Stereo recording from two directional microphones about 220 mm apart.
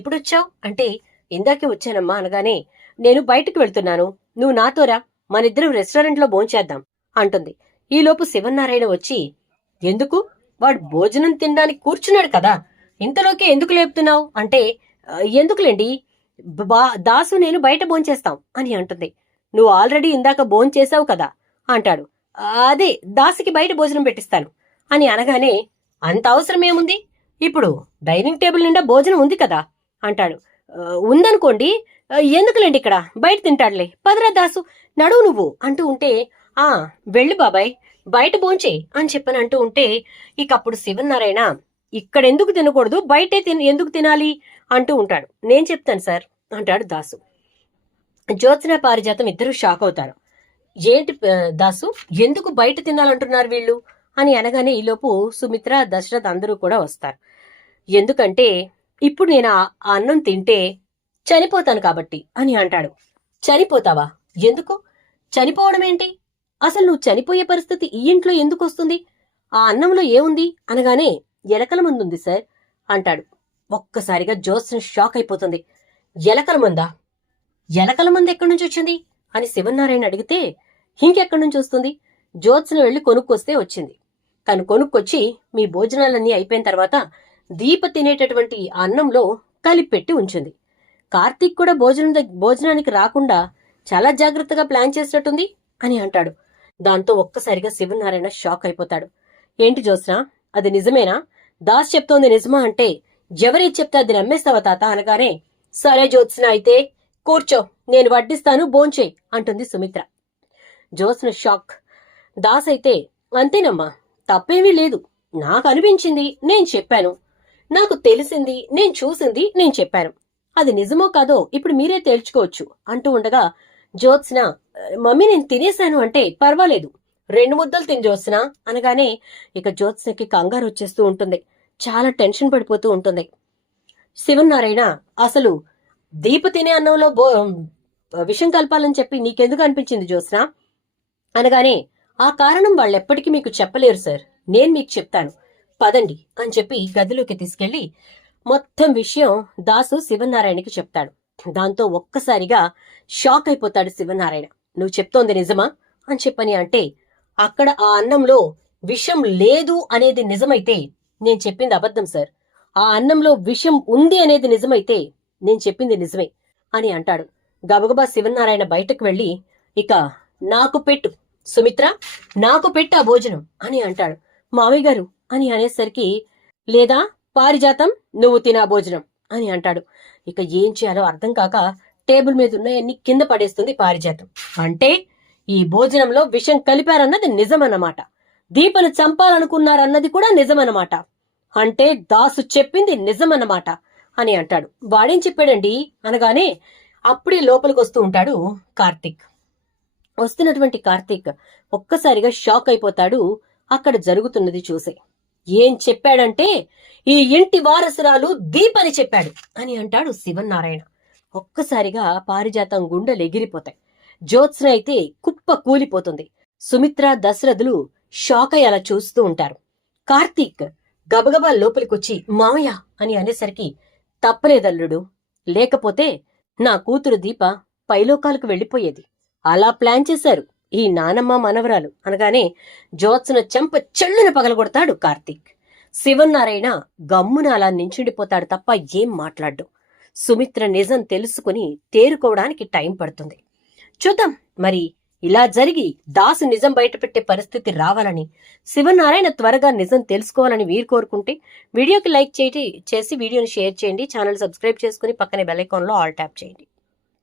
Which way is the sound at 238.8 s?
30° left (ahead or behind).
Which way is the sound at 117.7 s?
25° left (ahead or behind).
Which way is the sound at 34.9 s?
20° left (ahead or behind).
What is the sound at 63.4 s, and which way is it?
A woman's voice, 30° left (ahead or behind).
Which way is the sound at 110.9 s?
25° left (ahead or behind).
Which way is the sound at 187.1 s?
25° left (ahead or behind).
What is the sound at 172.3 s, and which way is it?
Speech, 60° left (ahead or behind).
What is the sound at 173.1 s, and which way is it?
A woman's voice, 20° left (ahead or behind).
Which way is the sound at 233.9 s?
15° left (ahead or behind).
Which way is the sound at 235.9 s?
15° left (ahead or behind).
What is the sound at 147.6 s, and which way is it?
A woman's voice, 25° left (ahead or behind).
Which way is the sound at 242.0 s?
10° left (ahead or behind).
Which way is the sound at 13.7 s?
5° left (ahead or behind).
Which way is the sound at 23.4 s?
10° left (ahead or behind).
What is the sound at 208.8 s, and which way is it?
A woman's voice, 55° left (ahead or behind).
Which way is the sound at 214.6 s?
20° left (ahead or behind).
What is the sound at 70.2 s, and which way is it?
A woman's voice, 20° left (ahead or behind).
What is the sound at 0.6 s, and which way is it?
Speech, 10° left (ahead or behind).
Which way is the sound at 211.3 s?
20° left (ahead or behind).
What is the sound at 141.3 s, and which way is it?
A woman's voice, 30° left (ahead or behind).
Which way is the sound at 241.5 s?
40° left (ahead or behind).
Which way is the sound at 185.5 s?
20° left (ahead or behind).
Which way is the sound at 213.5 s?
20° left (ahead or behind).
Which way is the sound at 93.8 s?
20° left (ahead or behind).